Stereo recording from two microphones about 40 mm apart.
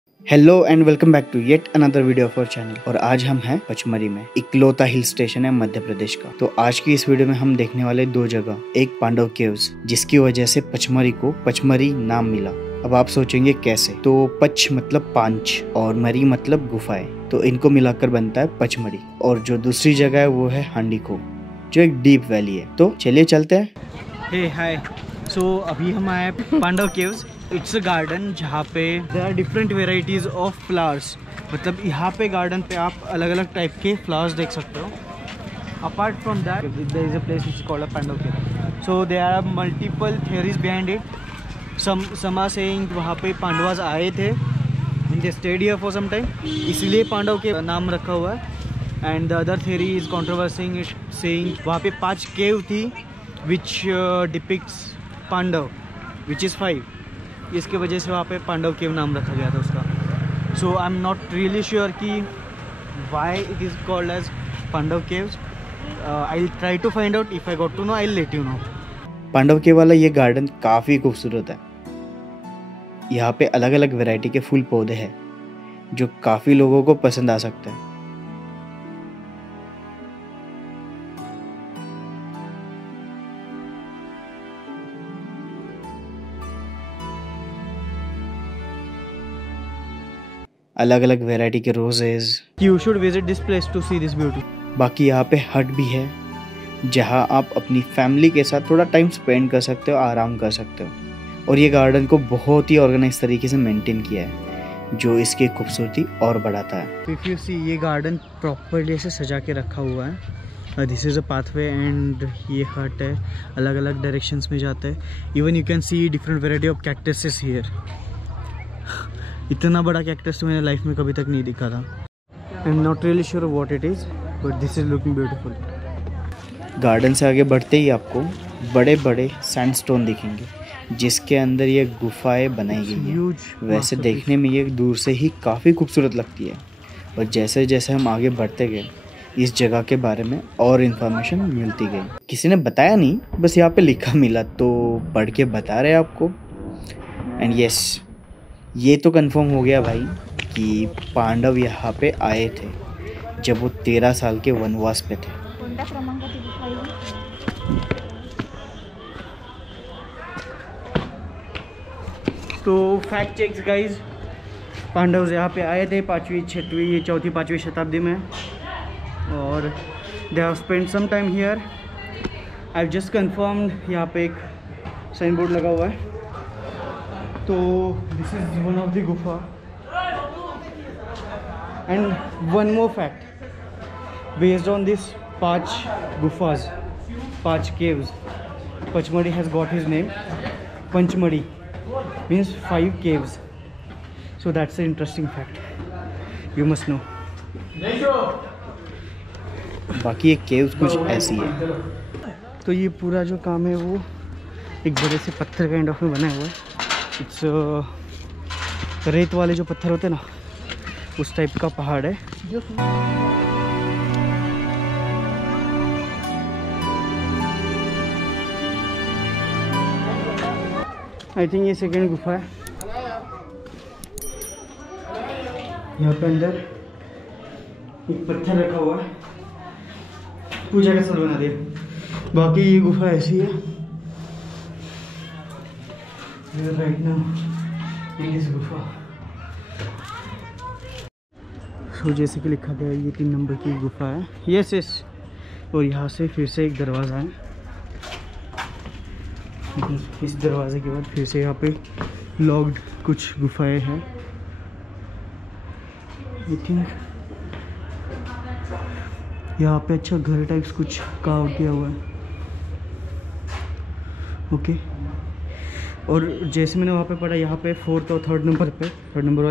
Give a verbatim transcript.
Hello and welcome back to yet another video of our channel. और आज हम हैं पचमढ़ी में, इकलौता हिल स्टेशन है मध्य प्रदेश का। तो आज की इस वीडियो में हम देखने वाले दो जगह, एक पांडव केव्स जिसकी वजह से पचमढ़ी को पचमढ़ी नाम मिला। अब आप सोचेंगे कैसे, तो पच मतलब पांच और मरी मतलब गुफाएं, तो इनको मिलाकर बनता है पचमढ़ी। और जो दूसरी जगह है वो है हांडीको जो एक डीप वैली है। तो चलिए चलते हैं। हे हाय, सो अभी हम आए Pandav caves. It's a garden जहाँ पे there are different varieties of flowers. मतलब यहाँ पे गार्डन पे आप अलग अलग टाइप के फ्लावर्स देख सकते हो। Apart from that there is a place which is called a Pandav cave. So there are multiple theories behind it. Some some are saying वहाँ पे पांडवास आए थे and they stayed here for some time, इसलिए पांडव के नाम रखा हुआ है। And the other theory is कॉन्ट्रोवर्सिंग it saying वहाँ पे पाँच केव थी विच depicts Pandav which is five. इसके वजह से वहाँ पे पांडव केव नाम रखा गया था उसका। सो I am not really sure कि why it is called as Pandav caves. I will try to find out. If I got to know I will let you know. Pandav केव वाला ये गार्डन काफ़ी खूबसूरत है। यहाँ पे अलग अलग वैरायटी के फूल पौधे हैं जो काफ़ी लोगों को पसंद आ सकते हैं। अलग अलग वैरायटी के roses. You should visit this place to see this beauty. बाकी यहाँ पे हट भी है जहाँ आप अपनी फैमिली के साथ थोड़ा टाइम स्पेंड कर सकते हो, आराम कर सकते हो। और ये गार्डन को बहुत ही ऑर्गेनाइज तरीके से मेंटेन किया है जो इसकी खूबसूरती और बढ़ाता है। इफ यू सी, ये गार्डन प्रॉपर्ली से सजा के रखा हुआ है। This is a pathway and ये हट है, अलग अलग डायरेक्शंस में जाता है। Even you can see different variety of cactuses here. इतना बड़ा कैक्टस तो मैंने लाइफ में कभी तक नहीं दिखा था। I am not really sure what it is but this is looking beautiful. Garden से आगे बढ़ते ही आपको बड़े बड़े सैंडस्टोन दिखेंगे जिसके अंदर ये गुफाएं बनाई गई हैं। वैसे देखने में ये दूर से ही काफ़ी खूबसूरत लगती है। और जैसे जैसे हम आगे बढ़ते गए इस जगह के बारे में और इन्फॉर्मेशन मिलती गई। किसी ने बताया नहीं, बस यहाँ पे लिखा मिला तो पढ़ के बता रहे आपको। एंड यस, ये तो कंफर्म हो गया भाई कि पांडव यहाँ पे आए थे जब वो तेरह साल के वनवास पे थे। तो फैक्ट चेक्स गाइज, पांडव यहाँ पे आए थे पाँचवीं छठवीं चौथी पाँचवीं शताब्दी में और they have spend some time here. I have just confirmed. यहाँ पे एक साइन बोर्ड लगा हुआ है। तो this is one of the गुफा। And one more fact, based on this पांच गुफाज, पांच caves, Pachmarhi has got his name. Pachmarhi means five caves. So that's an interesting fact, you must know. बाकी ये केव्स कुछ ऐसी है। तो ये पूरा जो काम है वो एक बड़े से पत्थर काइंड ऑफ में बना हुआ है। इट्स रेत वाले जो पत्थर होते हैं ना, उस टाइप का पहाड़ है। आई थिंक ये सेकेंड गुफा है। यहाँ पे अंदर एक पत्थर रखा हुआ है, पूजा का स्थल बना दिया। बाकी ये गुफा ऐसी है। We are right now in this गुफा। so, जैसे कि लिखा गया ये तीन नंबर की गुफा है। यस यस और यहाँ से फिर से एक दरवाज़ा है। इस दरवाजे के बाद फिर से यहाँ पे लॉक्ड कुछ गुफाएं हैं। आई थिंक यहाँ पे अच्छा घर टाइप्स कुछ कार्व किया हुआ है। Okay okay. और जैसे मैंने वहाँ पे पढ़ा, यहाँ पे फोर्थ और थर्ड नंबर पे थर्ड नंबर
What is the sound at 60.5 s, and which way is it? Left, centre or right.
Speech, right.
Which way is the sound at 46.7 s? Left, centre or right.
Right.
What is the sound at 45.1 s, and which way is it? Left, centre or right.
Speech, right.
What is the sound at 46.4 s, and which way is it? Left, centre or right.
Speech, centre.